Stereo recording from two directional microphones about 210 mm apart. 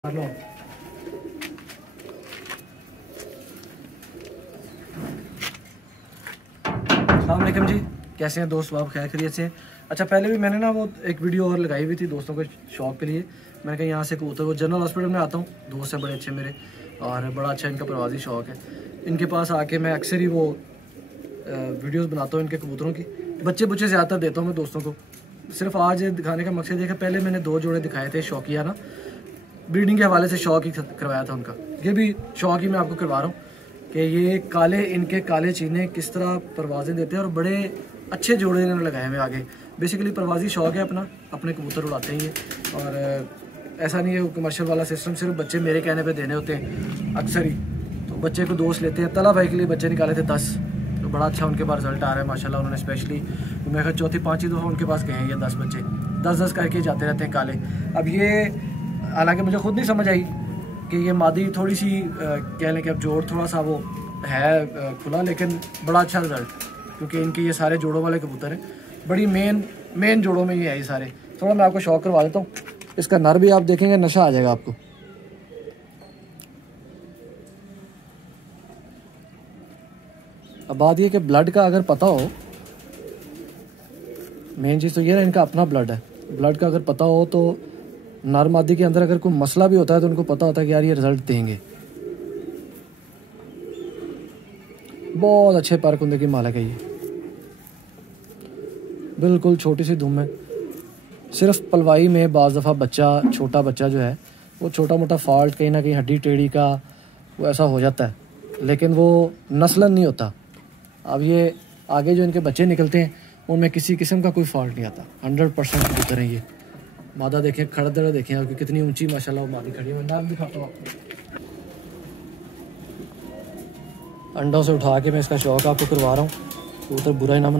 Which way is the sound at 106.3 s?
30° right (ahead or behind).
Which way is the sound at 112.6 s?
40° right (ahead or behind).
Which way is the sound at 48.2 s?
Centre (ahead or behind).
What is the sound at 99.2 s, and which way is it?
A man's voice, 30° right (ahead or behind).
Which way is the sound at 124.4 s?
25° right (ahead or behind).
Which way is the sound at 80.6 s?
25° right (ahead or behind).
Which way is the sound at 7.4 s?
Centre (ahead or behind).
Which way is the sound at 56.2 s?
Centre (ahead or behind).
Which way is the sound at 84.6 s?
25° right (ahead or behind).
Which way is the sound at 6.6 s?
15° right (ahead or behind).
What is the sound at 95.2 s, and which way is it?
A man's voice, 25° right (ahead or behind).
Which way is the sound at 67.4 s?
Centre (ahead or behind).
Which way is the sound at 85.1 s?
25° right (ahead or behind).